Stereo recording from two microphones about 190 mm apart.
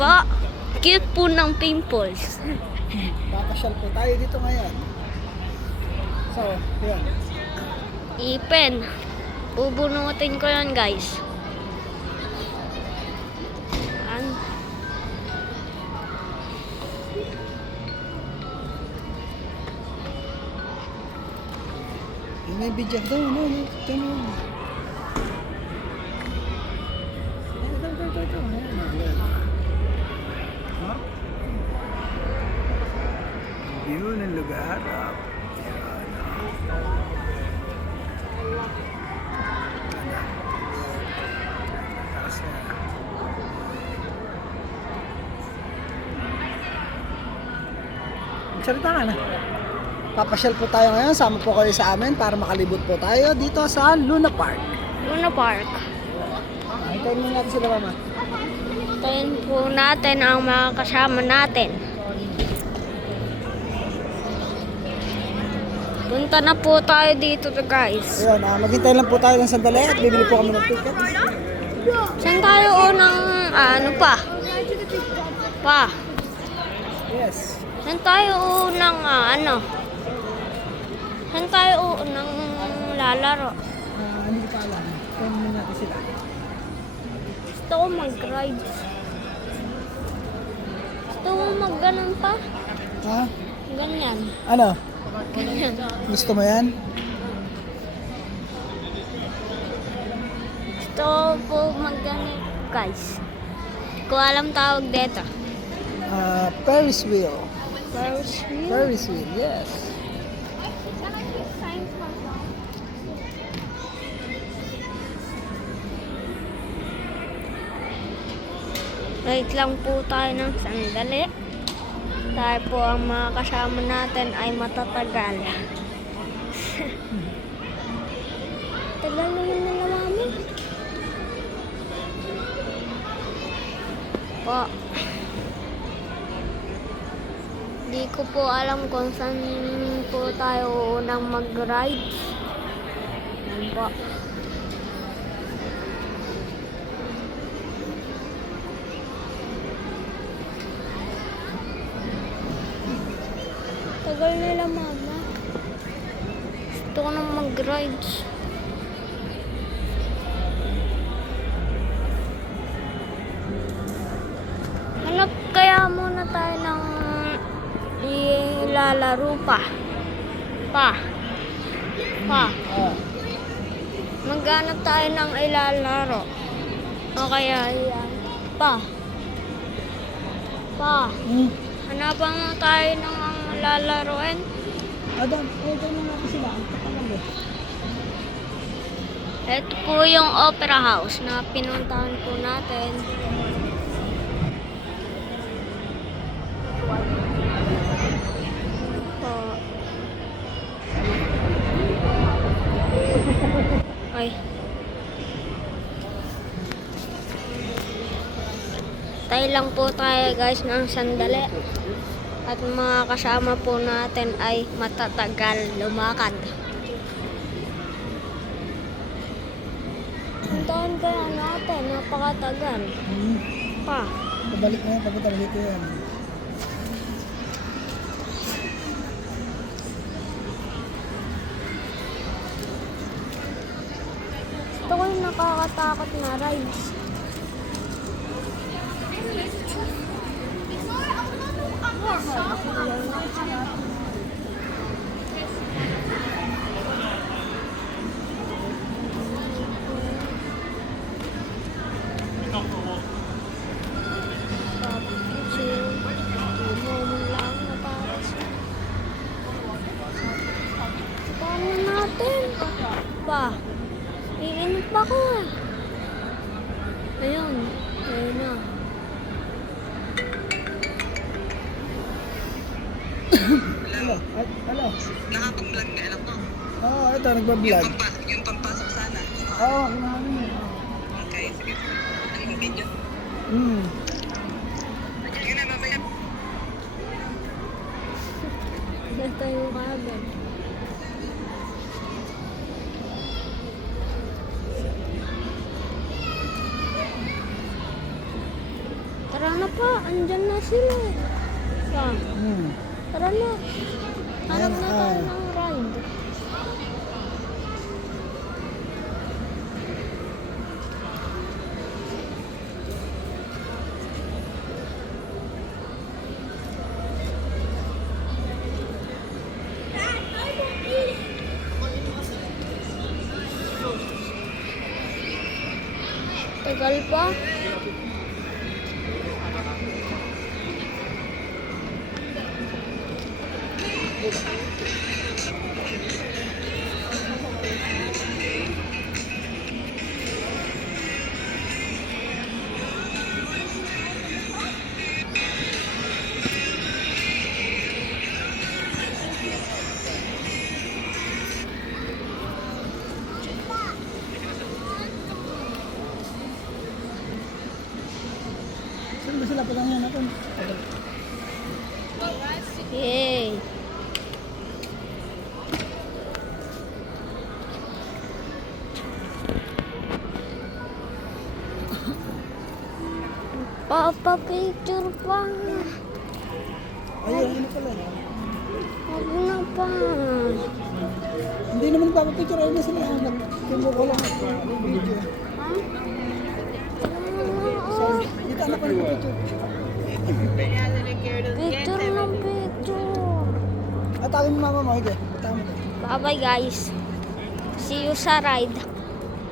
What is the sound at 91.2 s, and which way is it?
Speech, 30° right (ahead or behind).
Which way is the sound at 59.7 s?
10° right (ahead or behind).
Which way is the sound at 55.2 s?
15° right (ahead or behind).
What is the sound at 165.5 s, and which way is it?
Child singing, 5° right (ahead or behind).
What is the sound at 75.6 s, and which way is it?
Speech, 5° right (ahead or behind).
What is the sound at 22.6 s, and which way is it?
Speech, 50° right (ahead or behind).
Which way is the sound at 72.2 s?
20° right (ahead or behind).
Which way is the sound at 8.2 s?
5° right (ahead or behind).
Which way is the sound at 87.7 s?
10° left (ahead or behind).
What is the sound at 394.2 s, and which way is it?
Speech, 25° left (ahead or behind).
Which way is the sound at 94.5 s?
15° left (ahead or behind).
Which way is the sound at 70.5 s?
85° right.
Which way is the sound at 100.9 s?
10° right (ahead or behind).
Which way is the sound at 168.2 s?
10° right (ahead or behind).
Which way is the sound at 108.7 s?
20° left (ahead or behind).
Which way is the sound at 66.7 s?
10° right (ahead or behind).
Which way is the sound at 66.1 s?
30° right (ahead or behind).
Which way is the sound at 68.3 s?
40° right (ahead or behind).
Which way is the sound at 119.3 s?
Centre (ahead or behind).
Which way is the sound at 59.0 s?
25° right (ahead or behind).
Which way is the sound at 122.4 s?
10° right (ahead or behind).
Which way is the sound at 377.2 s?
40° left (ahead or behind).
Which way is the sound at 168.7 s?
15° right (ahead or behind).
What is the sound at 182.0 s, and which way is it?
Music, centre (ahead or behind).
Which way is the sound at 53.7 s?
10° left (ahead or behind).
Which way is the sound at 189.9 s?
10° right (ahead or behind).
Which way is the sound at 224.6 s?
50° left (ahead or behind).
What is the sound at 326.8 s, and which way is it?
Speech, 20° left (ahead or behind).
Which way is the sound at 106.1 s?
25° left (ahead or behind).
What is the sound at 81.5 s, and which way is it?
Speech, 5° left (ahead or behind).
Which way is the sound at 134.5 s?
15° right (ahead or behind).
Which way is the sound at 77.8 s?
5° right (ahead or behind).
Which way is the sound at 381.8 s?
30° left (ahead or behind).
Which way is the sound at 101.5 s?
20° right (ahead or behind).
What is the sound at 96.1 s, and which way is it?
A woman's voice, 15° left (ahead or behind).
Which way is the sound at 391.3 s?
Centre (ahead or behind).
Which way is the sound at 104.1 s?
Centre (ahead or behind).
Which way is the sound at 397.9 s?
Centre (ahead or behind).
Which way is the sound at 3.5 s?
25° left (ahead or behind).